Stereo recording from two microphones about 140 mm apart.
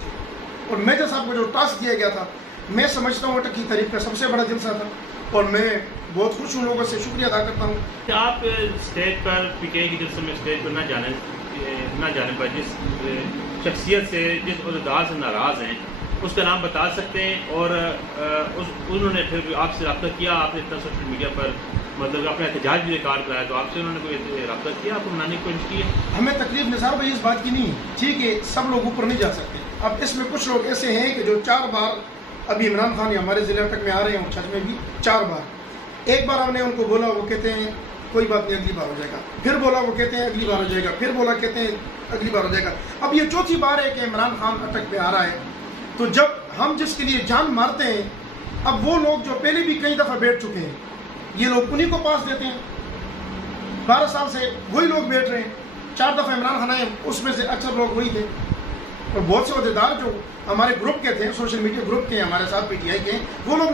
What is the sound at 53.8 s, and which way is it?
A man's voice, 15° left (ahead or behind).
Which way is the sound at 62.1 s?
15° left (ahead or behind).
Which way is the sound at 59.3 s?
20° left (ahead or behind).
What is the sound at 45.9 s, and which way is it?
A man's voice, 20° left (ahead or behind).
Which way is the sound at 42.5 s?
20° left (ahead or behind).